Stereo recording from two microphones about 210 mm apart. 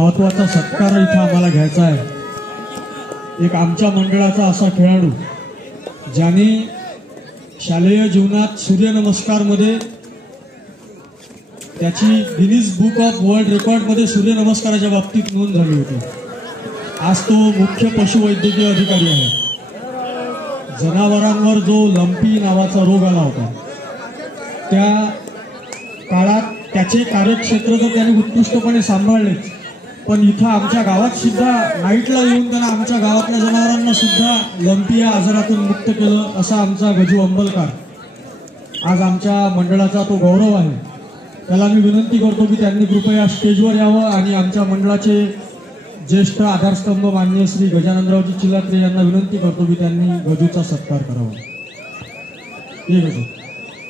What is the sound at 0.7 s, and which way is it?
Speech, 5° right (ahead or behind).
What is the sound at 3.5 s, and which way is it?
A man's voice, 40° right (ahead or behind).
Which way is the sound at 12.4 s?
40° right (ahead or behind).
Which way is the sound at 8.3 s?
35° right (ahead or behind).